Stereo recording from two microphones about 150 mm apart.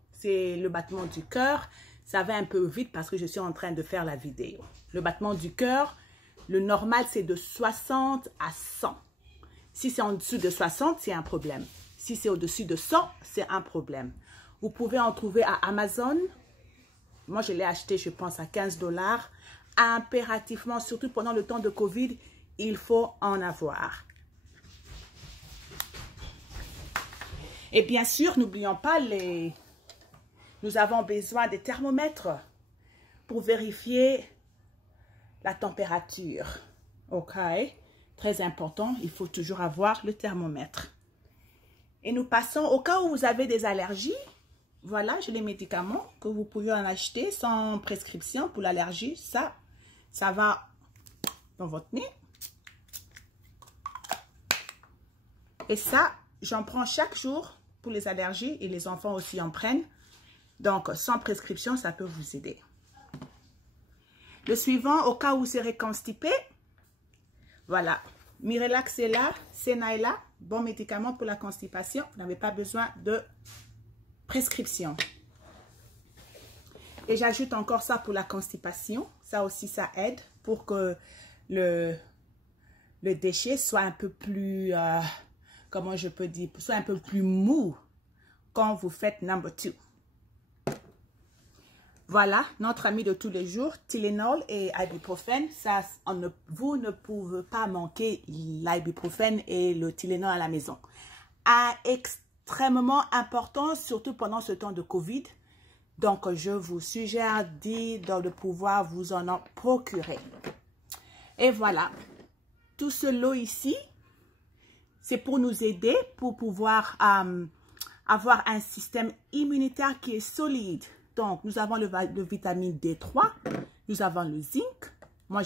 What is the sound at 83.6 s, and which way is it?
Speech, 30° right (ahead or behind).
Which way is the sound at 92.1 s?
25° right (ahead or behind).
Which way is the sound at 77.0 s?
20° right (ahead or behind).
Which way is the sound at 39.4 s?
20° right (ahead or behind).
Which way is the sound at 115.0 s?
20° right (ahead or behind).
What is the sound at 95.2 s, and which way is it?
Speech, 35° right (ahead or behind).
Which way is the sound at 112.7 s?
30° right (ahead or behind).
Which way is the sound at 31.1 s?
5° right (ahead or behind).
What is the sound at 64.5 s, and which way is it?
Speech, 15° right (ahead or behind).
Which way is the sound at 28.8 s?
15° right (ahead or behind).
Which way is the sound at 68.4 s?
35° right (ahead or behind).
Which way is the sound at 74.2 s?
40° right (ahead or behind).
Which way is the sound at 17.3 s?
10° right (ahead or behind).